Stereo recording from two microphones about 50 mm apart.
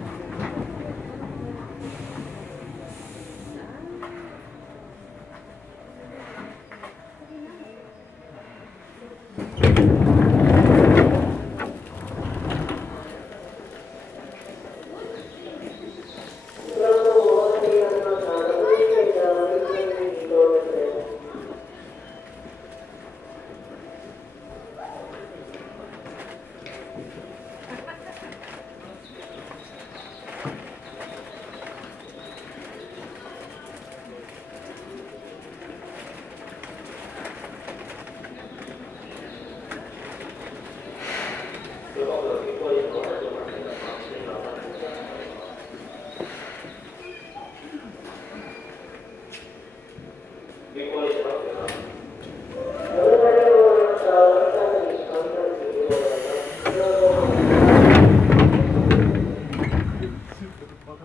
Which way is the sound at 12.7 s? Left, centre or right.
Left.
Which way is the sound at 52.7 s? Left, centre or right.
Left.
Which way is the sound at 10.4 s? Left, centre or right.
Left.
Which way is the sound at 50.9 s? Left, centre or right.
Left.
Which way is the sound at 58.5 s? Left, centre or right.
Centre.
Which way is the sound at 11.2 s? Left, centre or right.
Left.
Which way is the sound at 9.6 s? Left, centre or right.
Left.